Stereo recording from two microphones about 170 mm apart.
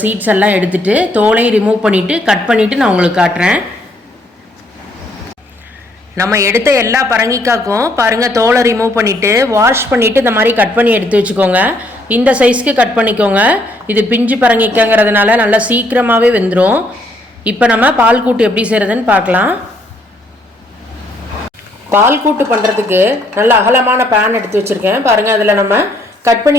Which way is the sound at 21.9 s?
15° right (ahead or behind).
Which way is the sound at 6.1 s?
15° right (ahead or behind).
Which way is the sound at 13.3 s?
10° right (ahead or behind).